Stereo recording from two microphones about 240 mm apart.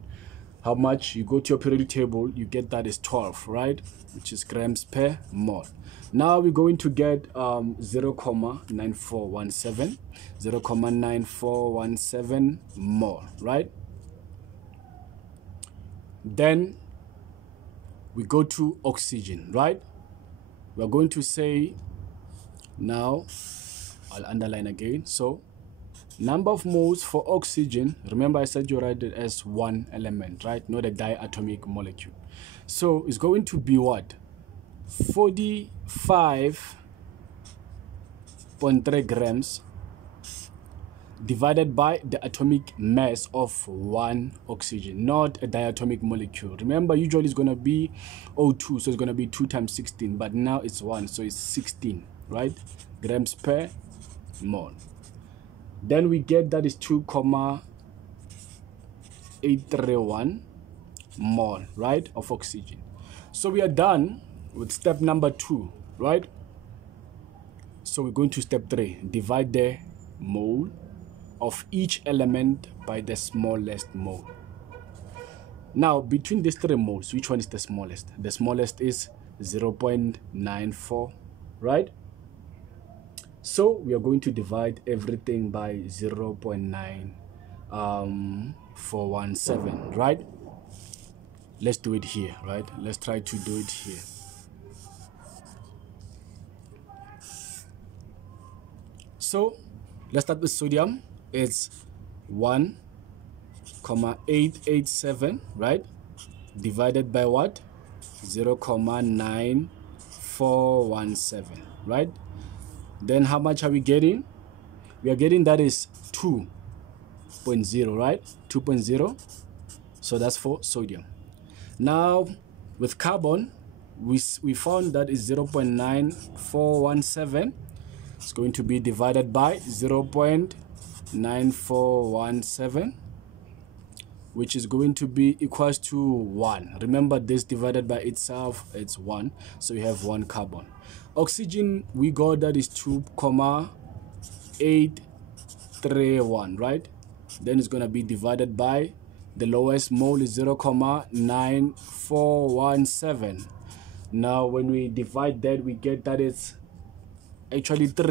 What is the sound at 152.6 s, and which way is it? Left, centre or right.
Speech, right.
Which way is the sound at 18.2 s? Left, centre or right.
Right.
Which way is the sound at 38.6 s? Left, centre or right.
Centre.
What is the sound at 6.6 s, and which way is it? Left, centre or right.
Speech, centre.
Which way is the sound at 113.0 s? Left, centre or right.
Right.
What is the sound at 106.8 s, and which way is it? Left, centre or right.
Speech, right.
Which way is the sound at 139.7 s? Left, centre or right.
Right.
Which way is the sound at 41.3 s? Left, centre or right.
Centre.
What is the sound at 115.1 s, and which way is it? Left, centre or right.
Speech, centre.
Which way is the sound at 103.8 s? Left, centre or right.
Right.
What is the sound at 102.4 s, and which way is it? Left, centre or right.
Speech, right.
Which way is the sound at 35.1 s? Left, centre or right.
Centre.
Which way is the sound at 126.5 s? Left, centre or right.
Right.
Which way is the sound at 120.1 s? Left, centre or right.
Right.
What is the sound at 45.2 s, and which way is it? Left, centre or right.
Speech, centre.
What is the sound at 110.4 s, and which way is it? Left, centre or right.
Speech, right.